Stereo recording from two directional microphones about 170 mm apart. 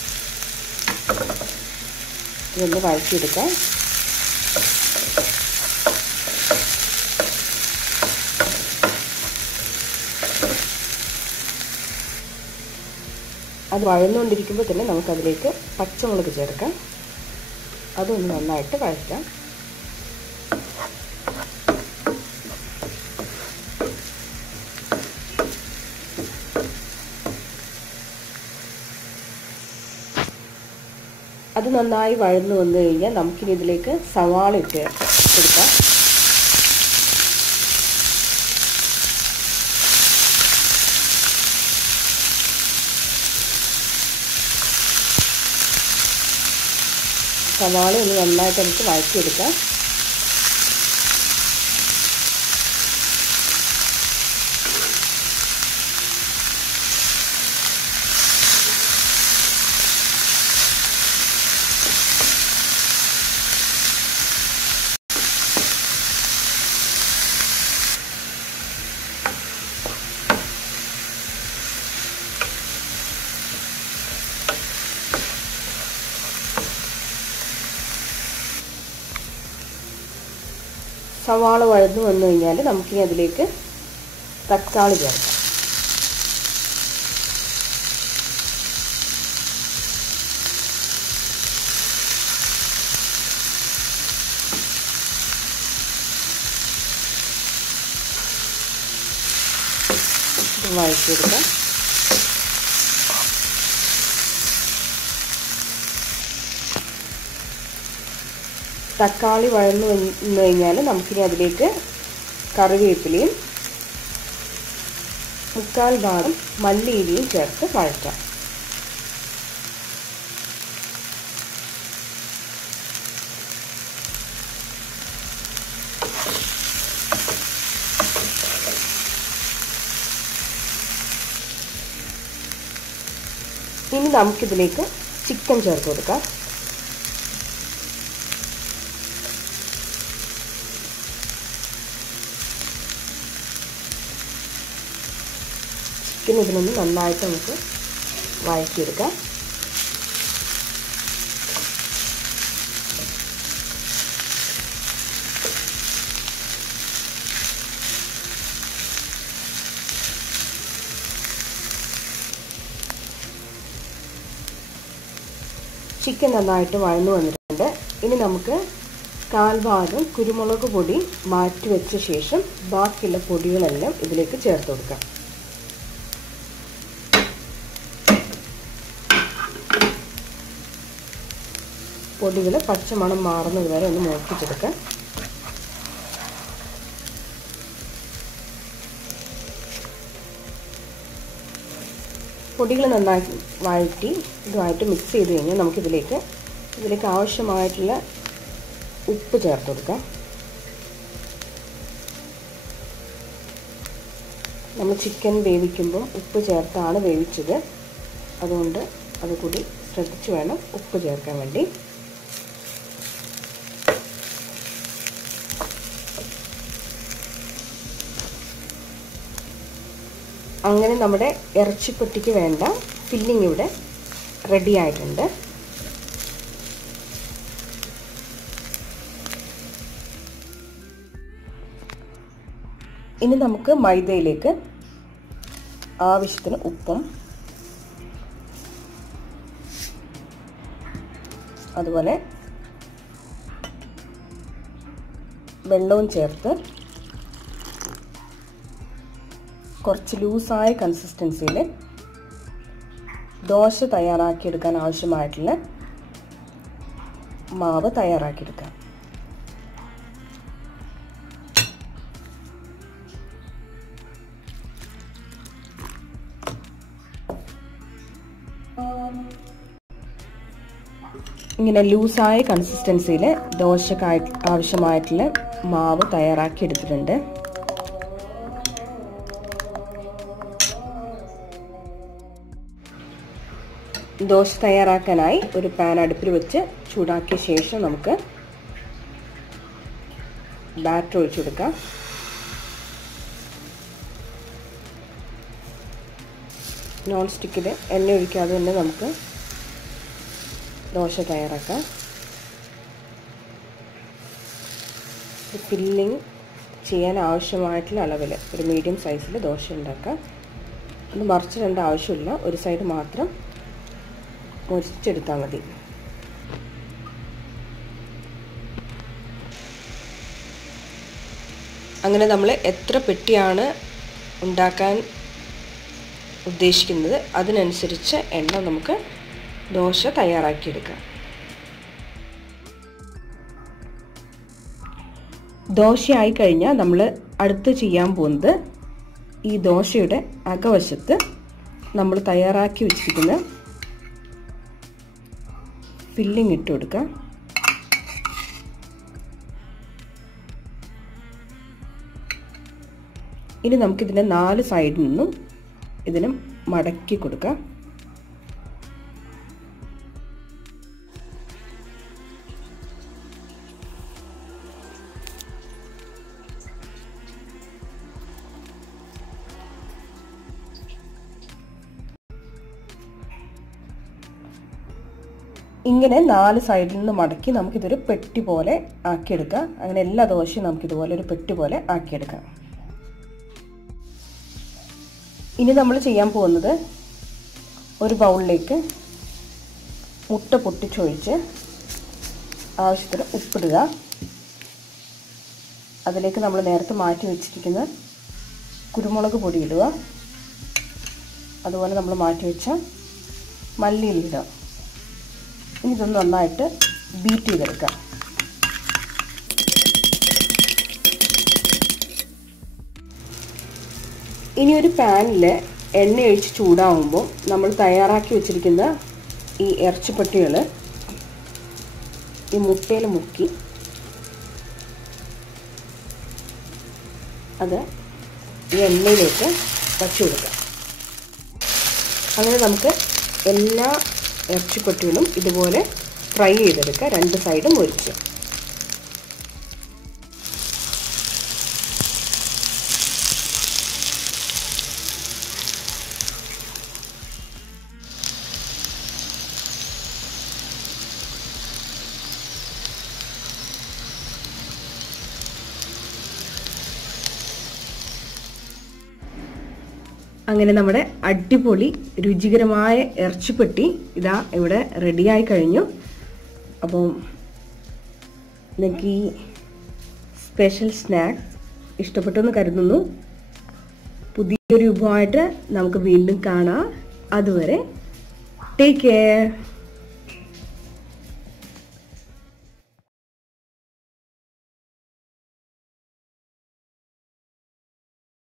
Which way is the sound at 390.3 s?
15° left (ahead or behind).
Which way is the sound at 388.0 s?
15° left (ahead or behind).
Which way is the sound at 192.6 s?
10° left (ahead or behind).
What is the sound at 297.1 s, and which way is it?
A woman's voice, 10° left (ahead or behind).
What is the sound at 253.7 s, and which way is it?
Speech, 15° left (ahead or behind).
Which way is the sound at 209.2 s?
15° left (ahead or behind).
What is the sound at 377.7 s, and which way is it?
Speech, 5° left (ahead or behind).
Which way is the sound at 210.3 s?
10° left (ahead or behind).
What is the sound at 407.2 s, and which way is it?
Speech, centre (ahead or behind).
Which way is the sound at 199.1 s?
5° left (ahead or behind).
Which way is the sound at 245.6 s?
Centre (ahead or behind).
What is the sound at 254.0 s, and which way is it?
A woman's voice, centre (ahead or behind).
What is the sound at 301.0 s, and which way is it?
A woman's voice, 10° left (ahead or behind).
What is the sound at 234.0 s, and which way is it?
Speech, 15° left (ahead or behind).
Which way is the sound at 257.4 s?
Centre (ahead or behind).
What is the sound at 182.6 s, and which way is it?
Speech, 10° left (ahead or behind).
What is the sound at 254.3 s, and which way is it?
Speech, 15° left (ahead or behind).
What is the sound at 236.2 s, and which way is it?
Speech, 15° left (ahead or behind).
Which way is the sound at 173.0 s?
15° left (ahead or behind).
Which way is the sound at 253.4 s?
Centre (ahead or behind).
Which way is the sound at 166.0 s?
10° left (ahead or behind).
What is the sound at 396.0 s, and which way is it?
Speech, 15° left (ahead or behind).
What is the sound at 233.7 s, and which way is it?
A woman's voice, 5° left (ahead or behind).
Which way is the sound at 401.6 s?
15° left (ahead or behind).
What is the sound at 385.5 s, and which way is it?
Speech, 10° left (ahead or behind).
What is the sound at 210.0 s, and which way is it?
Stir, 5° left (ahead or behind).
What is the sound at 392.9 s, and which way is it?
Speech, 15° left (ahead or behind).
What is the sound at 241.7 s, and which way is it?
Speech, centre (ahead or behind).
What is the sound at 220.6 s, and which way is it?
Stir, 5° left (ahead or behind).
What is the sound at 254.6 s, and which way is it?
A woman's voice, centre (ahead or behind).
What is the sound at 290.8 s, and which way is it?
A woman's voice, 5° left (ahead or behind).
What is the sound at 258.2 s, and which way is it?
Speech, 15° left (ahead or behind).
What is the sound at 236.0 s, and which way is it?
Speech, centre (ahead or behind).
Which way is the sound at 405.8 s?
10° left (ahead or behind).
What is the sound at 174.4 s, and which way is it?
Speech, 15° left (ahead or behind).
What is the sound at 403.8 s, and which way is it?
Speech, 15° left (ahead or behind).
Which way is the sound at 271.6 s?
10° left (ahead or behind).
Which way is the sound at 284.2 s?
10° left (ahead or behind).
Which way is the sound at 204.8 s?
10° left (ahead or behind).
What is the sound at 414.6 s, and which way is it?
Speech, 10° left (ahead or behind).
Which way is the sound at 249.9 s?
15° left (ahead or behind).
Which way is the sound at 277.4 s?
10° right (ahead or behind).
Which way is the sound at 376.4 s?
15° left (ahead or behind).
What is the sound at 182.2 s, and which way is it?
Frying, 10° left (ahead or behind).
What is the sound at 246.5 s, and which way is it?
Speech, 20° left (ahead or behind).